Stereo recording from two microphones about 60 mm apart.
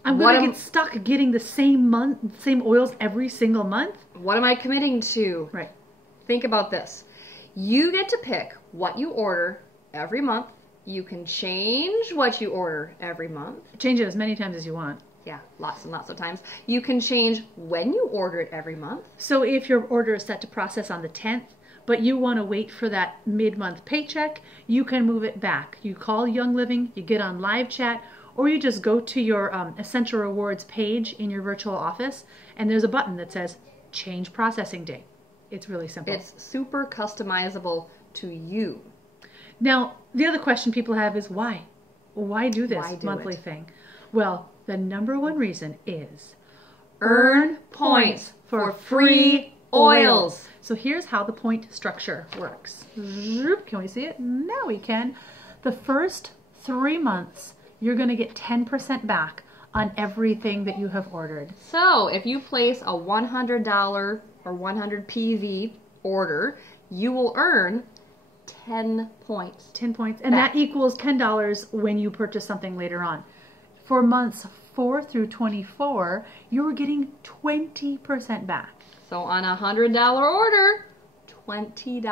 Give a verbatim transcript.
I'm going to get stuck getting the same month, same oils every single month. What am I committing to? Right. Think about this. You get to pick what you order every month. You can change what you order every month. Change it as many times as you want. Yeah, lots and lots of times. You can change when you order it every month. So if your order is set to process on the tenth, but you want to wait for that mid-month paycheck, you can move it back. You call Young Living, you get on live chat, or you just go to your um, Essential Rewards page in your virtual office, and there's a button that says change processing date. It's really simple. It's super customizable to you. Now, the other question people have is why? Why do this why do monthly it? thing? Well, the number one reason is earn points for free oils. So here's how the point structure works. Can we see it? Now we can. The first three months, you're going to get ten percent back on everything that you have ordered. So if you place a one hundred dollar or one hundred P V order, you will earn ten points. ten points. And back. That equals ten dollars when you purchase something later on. For months four through twenty-four, you're getting twenty percent back. So on a one hundred dollar order, twenty dollars.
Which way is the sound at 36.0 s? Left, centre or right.
Left.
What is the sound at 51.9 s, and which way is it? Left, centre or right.
A woman's voice, right.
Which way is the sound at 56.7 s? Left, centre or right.
Right.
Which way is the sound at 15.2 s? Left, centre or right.
Left.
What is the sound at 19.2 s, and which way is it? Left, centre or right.
A woman's voice, right.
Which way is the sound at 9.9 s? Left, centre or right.
Left.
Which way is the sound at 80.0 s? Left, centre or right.
Left.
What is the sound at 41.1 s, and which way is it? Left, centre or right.
A woman's voice, right.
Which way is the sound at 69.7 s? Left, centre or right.
Right.